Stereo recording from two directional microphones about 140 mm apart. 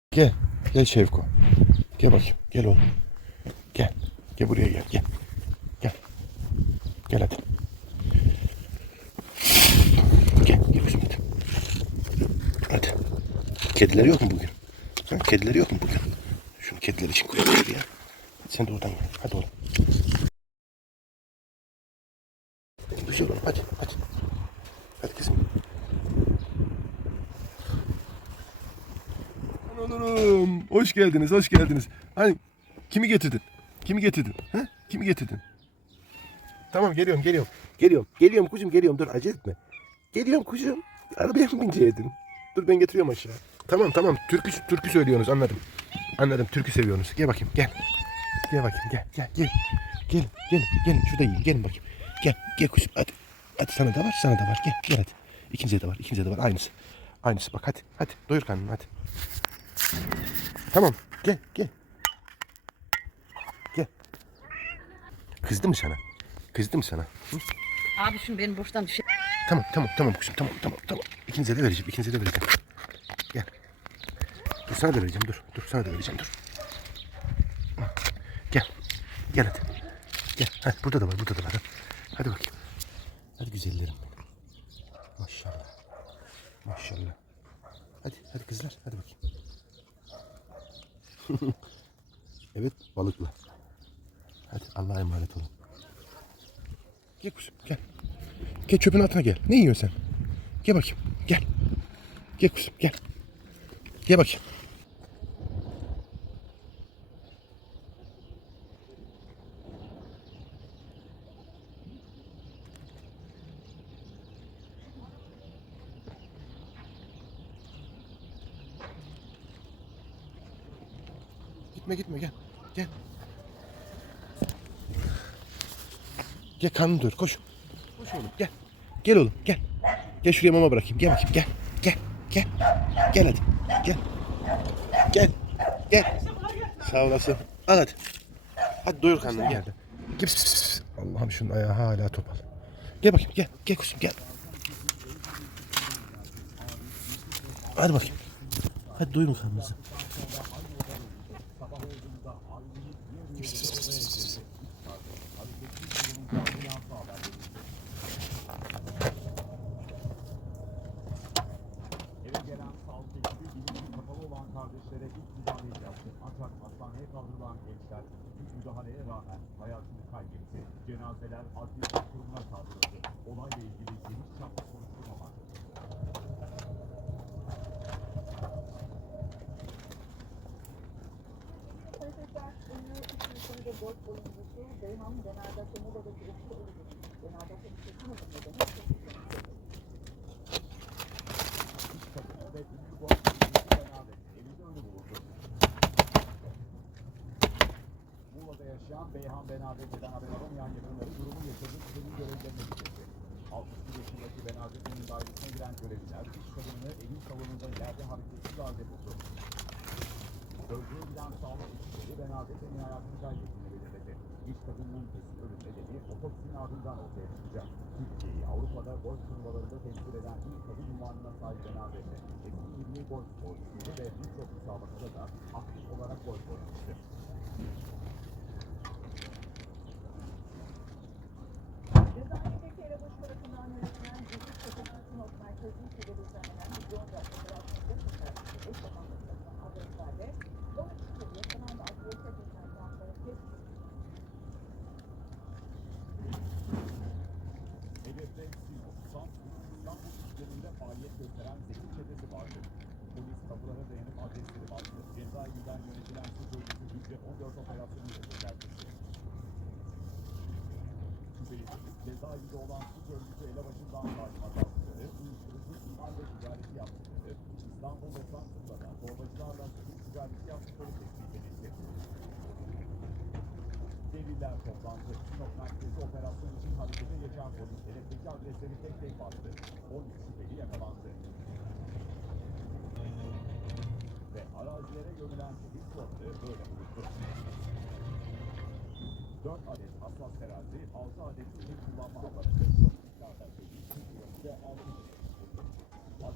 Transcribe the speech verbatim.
Gel. Gel Şevko. Gel bakayım. Gel oğlum. Gel. Gel buraya gel. Gel. Gel. Gel hadi. Gel. Gel kızım hadi. Hadi. Kediler yok mu bugün? Ha, kediler yok mu bugün? Şunu kediler için koyalım ya. Sen de oradan gel. Hadi oğlum. Güzel oğlum. Hadi. Hadi. Hadi kızım. Oğlum, hoş geldiniz, hoş geldiniz. Hani kimi getirdin? Kimi getirdin? Ha? Kimi getirdin? Tamam geliyorum, geliyorum. Geliyorum, geliyorum kuzum, geliyorum. Dur acele etme. Geliyorum kuzum. Arabaya mı bineceydin? Dur ben getiriyorum aşağı. Tamam tamam. Türkü türkü söylüyorsunuz, anladım. Anladım. Türkü seviyorsunuz. Gel bakayım, gel. Gel bakayım, gel, gel, gel. Gel, gel, gelin. Şurada yiyin. Gelin bakayım. Gel, gel kuzum. Hadi. Hadi sana da var, sana da var. Gel, gel hadi. İkinize de var, ikinize de var. Aynısı. Aynısı. Bak hadi, hadi. Doyur karnını hadi. Tamam. Gel, gel. Gel. Kızdı mı sana? Kızdı mı sana? Hı? Abi şimdi benim boştan düşer. Tamam, tamam, tamam kuzum. Tamam, tamam, tamam. İkinize de vereceğim, ikinize de vereceğim. Gel. Dur sana da vereceğim, dur. Dur sana da vereceğim, dur. Gel. Gel hadi. Gel. Hadi burada da var, burada da var. Hadi bakayım. Hadi güzellerim. Maşallah. Maşallah. Hadi, hadi kızlar, hadi bakayım. Evet, balıkla. Hadi Allah'a emanet olun. Gel kuzum, gel. Gel çöpün altına gel. Ne yiyorsun sen? Gel bakayım, gel. Gel kuzum, gel. Gel bakayım. Gitme gitme gel. Gel. Gel karnını doyur koş. Koş oğlum gel. Gel oğlum gel. Gel şuraya mama bırakayım. Gel bakayım gel. Gel. Gel. Gel hadi. Gel. Gel. Gel. Sağ olasın. Al hadi. Hadi doyur karnını gel. Gel. Allah'ım şunun ayağı hala topal. Gel bakayım gel. Gel kuzum gel. Hadi bakayım. Hadi doyurun karnınızı. Cenazeler adli kurumuna kaldırıldı. Olayla ilgili geniş çaplı soruşturma var. Polisler ünlü İçişleri Boş oyuncusu Beyhan Genelde Temur'da girişte öldü. Genelde Temur'da nedeni İş kadını ve ünlü boş oyuncusu beraber evinde ölü bulundu. Muğla'da yaşayan Beyhan Benade'den haber alan yan yakınları durumu yaşadığı senin görevlerine getirdi. altmış bir yaşındaki Benade'nin dairesine giren görevliler iş kadını evin salonunda yerde hareketsiz halde buldu. Bölgeye giden sağlık ekipleri Benade'nin hayatını kaybettiğini belirledi. İş kadının kesin ölüm nedeni otopsinin ardından ortaya çıkacak. Türkiye'yi Avrupa'da golf turnuvalarında temsil eden ilk kadın unvanına sahip Benade, eski milli golf sporcusuydu ve birçok müsabakada da aktif olarak golf oynamıştı. Faaliyet gösteren zeki çetesi vardı. Polis kapılara dayanıp adresleri bastı. Cezaevinden yönetilen suç örgütü güçle on dört operasyonu gerçekleştirdi. Şüpheli cezaevinde olan suç örgütü elebaşından talimat aldıkları, uyuşturucu imal ve ticareti yaptıkları, İstanbul ve Samsun'da da torbacılarla suç ticareti yaptıkları tespit edildi. Deliller toplandı. Sinop merkezi operasyon için harekete geçen polis elektrik adresleri tek tek bastı. on üç şüpheli yakalandı. Ve arazilere gömülen polis sorunu böyle bulundu. dört adet hassas terazi, altı adet tek kullanma aparatı, çok miktarda polis, ve altı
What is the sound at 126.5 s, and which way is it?
Speech, 45° left (ahead or behind).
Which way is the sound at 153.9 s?
20° left (ahead or behind).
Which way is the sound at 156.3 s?
Centre (ahead or behind).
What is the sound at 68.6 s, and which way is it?
Speech, 35° left (ahead or behind).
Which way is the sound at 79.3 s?
15° left (ahead or behind).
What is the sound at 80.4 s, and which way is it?
Speech, 15° left (ahead or behind).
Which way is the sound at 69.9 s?
30° left (ahead or behind).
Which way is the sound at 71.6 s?
15° left (ahead or behind).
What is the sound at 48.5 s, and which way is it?
Speech, 15° left (ahead or behind).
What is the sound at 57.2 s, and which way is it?
Speech, 35° left (ahead or behind).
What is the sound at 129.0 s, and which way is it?
Speech, 55° left (ahead or behind).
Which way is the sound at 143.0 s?
50° left (ahead or behind).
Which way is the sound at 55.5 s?
55° left (ahead or behind).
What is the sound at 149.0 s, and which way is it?
Speech, 90° left.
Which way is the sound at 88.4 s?
45° left (ahead or behind).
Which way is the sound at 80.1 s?
30° left (ahead or behind).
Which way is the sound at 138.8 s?
45° left (ahead or behind).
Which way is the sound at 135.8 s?
70° left (ahead or behind).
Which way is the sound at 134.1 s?
45° left (ahead or behind).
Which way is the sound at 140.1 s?
30° left (ahead or behind).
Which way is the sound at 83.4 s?
45° left (ahead or behind).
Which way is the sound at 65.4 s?
Centre (ahead or behind).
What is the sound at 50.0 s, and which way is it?
Speech, 45° left (ahead or behind).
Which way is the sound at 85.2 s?
40° left (ahead or behind).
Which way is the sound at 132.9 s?
65° left (ahead or behind).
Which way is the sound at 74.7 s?
15° right (ahead or behind).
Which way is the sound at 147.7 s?
40° left (ahead or behind).